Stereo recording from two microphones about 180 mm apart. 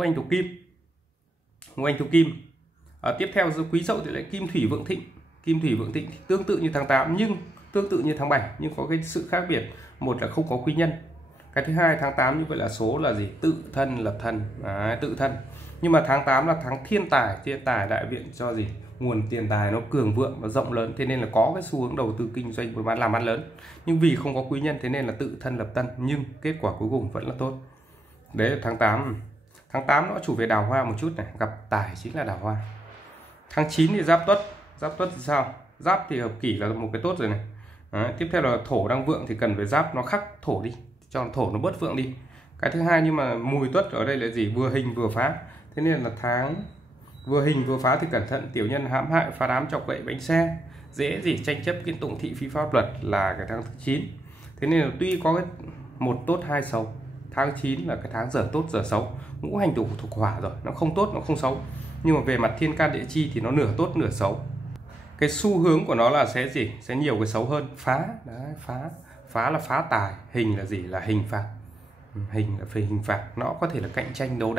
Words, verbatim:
anh thuộc kim, ngũ hành thuộc kim. À, tiếp theo quý Dậu thì lại kim thủy vượng thịnh. Kim thủy vượng thịnh thì tương tự như tháng tám nhưng tương tự như tháng bảy nhưng có cái sự khác biệt, một là không có quý nhân, cái thứ hai tháng tám như vậy là số là gì, tự thân lập thân. Đấy, tự thân. Nhưng mà tháng tám là tháng thiên tài, thiên tài đại viện cho gì, nguồn tiền tài nó cường vượng và rộng lớn, thế nên là có cái xu hướng đầu tư kinh doanh buôn bán làm ăn lớn. Nhưng vì không có quý nhân thế nên là tự thân lập tân, nhưng kết quả cuối cùng vẫn là tốt. Đấy là tháng tám. Tháng tám nó chủ về đào hoa một chút này, gặp tài chính là đào hoa. Tháng chín thì giáp tuất. Giáp tuất thì sao? Giáp thì hợp kỷ là một cái tốt rồi này. Đấy, tiếp theo là thổ đang vượng thì cần phải giáp nó khắc thổ đi, cho thổ nó bớt vượng đi. Cái thứ hai, nhưng mà mùi tuất ở đây là gì, vừa hình vừa phá, thế nên là tháng vừa hình vừa phá thì cẩn thận tiểu nhân hãm hại, phá đám, chọc gậy, bánh xe, dễ gì tranh chấp, kiện tụng, thị phi pháp luật là cái tháng thứ chín. Thế nên là tuy có cái một tốt hai xấu, tháng chín là cái tháng giờ tốt giờ xấu, ngũ hành thuộc thuộc hỏa rồi, nó không tốt nó không xấu, nhưng mà về mặt thiên can địa chi thì nó nửa tốt nửa xấu. Cái xu hướng của nó là sẽ gì, sẽ nhiều cái xấu hơn. Phá, đấy, phá phá là phá tài, hình là gì, là hình phạt, hình là về hình phạt, nó có thể là cạnh tranh đấu đá.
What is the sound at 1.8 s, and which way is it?
Speech, 5° left (ahead or behind).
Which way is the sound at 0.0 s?
Centre (ahead or behind).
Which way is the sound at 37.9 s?
5° left (ahead or behind).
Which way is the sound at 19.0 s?
20° left (ahead or behind).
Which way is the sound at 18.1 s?
20° left (ahead or behind).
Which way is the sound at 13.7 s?
5° left (ahead or behind).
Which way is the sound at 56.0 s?
10° left (ahead or behind).